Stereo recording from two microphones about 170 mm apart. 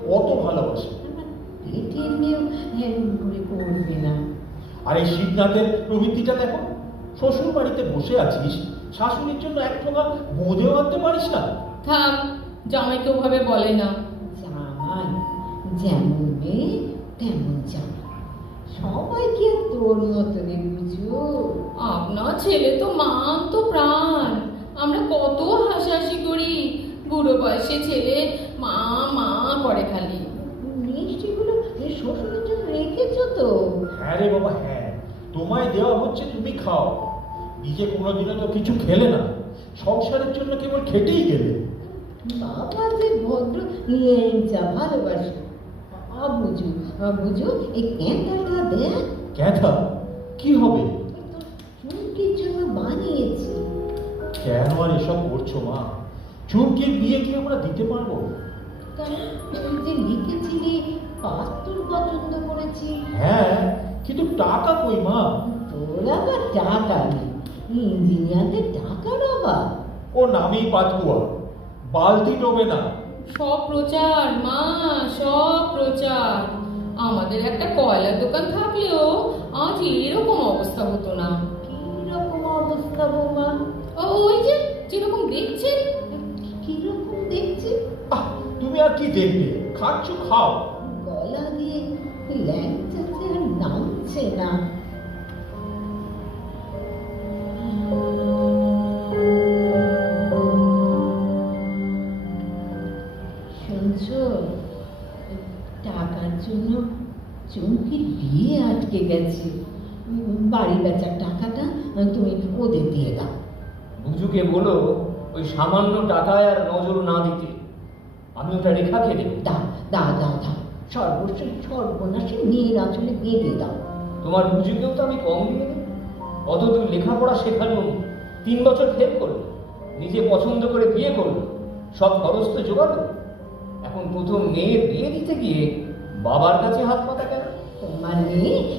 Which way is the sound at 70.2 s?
30° left (ahead or behind).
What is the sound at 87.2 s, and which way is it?
Music, 30° left (ahead or behind).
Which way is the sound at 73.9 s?
30° left (ahead or behind).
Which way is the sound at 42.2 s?
30° left (ahead or behind).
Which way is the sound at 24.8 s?
30° left (ahead or behind).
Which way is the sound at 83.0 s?
30° left (ahead or behind).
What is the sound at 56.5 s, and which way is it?
Speech, 30° left (ahead or behind).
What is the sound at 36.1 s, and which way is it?
A man's voice, 30° left (ahead or behind).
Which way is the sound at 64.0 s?
30° left (ahead or behind).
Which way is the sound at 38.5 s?
30° left (ahead or behind).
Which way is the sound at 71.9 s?
30° left (ahead or behind).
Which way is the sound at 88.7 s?
30° left (ahead or behind).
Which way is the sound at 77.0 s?
25° left (ahead or behind).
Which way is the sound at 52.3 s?
30° left (ahead or behind).